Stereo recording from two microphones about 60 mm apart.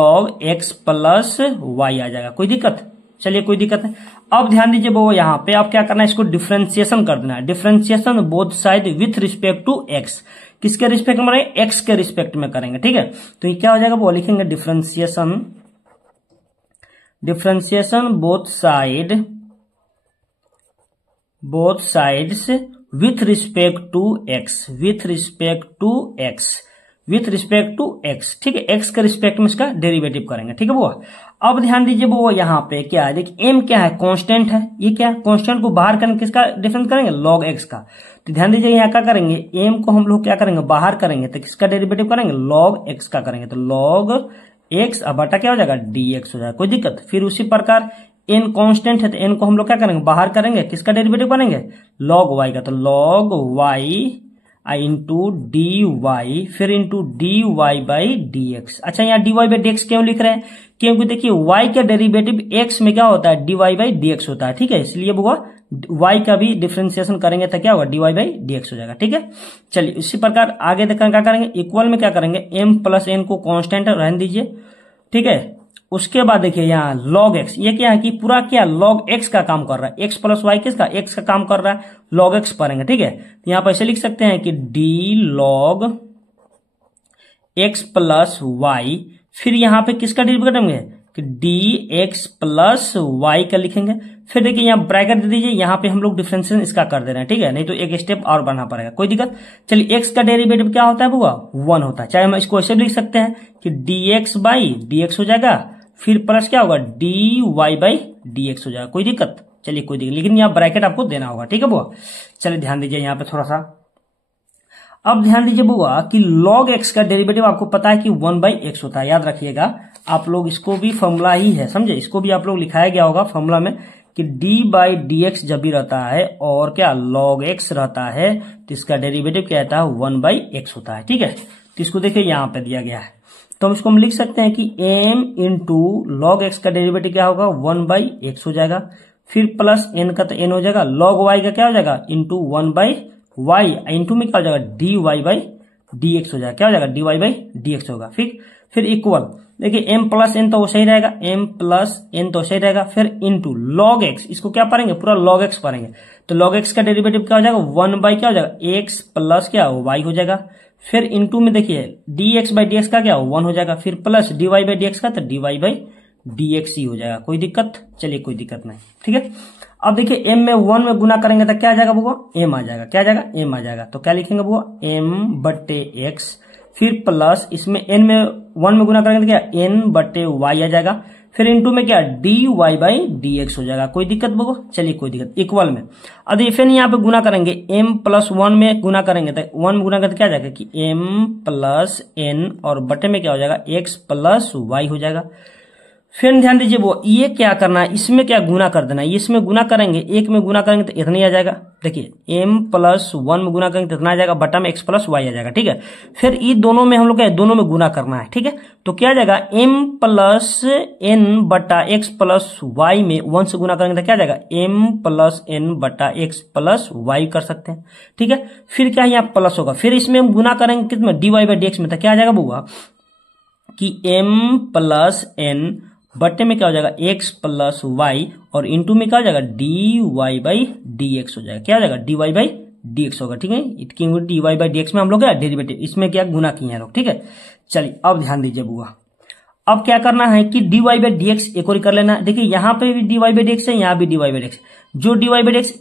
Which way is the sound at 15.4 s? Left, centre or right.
Centre.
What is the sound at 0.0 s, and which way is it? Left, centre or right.
A man's voice, left.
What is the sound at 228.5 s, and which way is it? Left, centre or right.
Speech, centre.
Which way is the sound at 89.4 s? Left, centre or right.
Centre.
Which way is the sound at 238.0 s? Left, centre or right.
Left.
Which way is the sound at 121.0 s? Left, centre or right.
Left.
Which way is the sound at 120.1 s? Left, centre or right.
Left.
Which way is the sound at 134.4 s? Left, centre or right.
Left.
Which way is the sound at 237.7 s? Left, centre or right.
Left.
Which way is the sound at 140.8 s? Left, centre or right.
Left.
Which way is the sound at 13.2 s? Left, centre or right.
Left.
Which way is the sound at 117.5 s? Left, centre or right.
Left.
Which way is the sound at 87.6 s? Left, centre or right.
Left.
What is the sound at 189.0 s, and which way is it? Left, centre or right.
Speech, centre.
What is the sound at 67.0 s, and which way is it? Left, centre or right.
Speech, left.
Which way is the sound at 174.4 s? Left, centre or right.
Left.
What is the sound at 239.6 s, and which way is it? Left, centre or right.
Speech, left.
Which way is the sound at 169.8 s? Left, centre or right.
Left.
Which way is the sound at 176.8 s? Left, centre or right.
Left.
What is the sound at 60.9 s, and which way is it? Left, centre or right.
Speech, centre.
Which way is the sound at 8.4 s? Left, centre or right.
Centre.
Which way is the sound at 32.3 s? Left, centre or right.
Left.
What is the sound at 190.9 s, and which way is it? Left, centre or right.
Speech, centre.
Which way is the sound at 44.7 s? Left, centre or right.
Left.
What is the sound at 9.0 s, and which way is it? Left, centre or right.
A man's voice, left.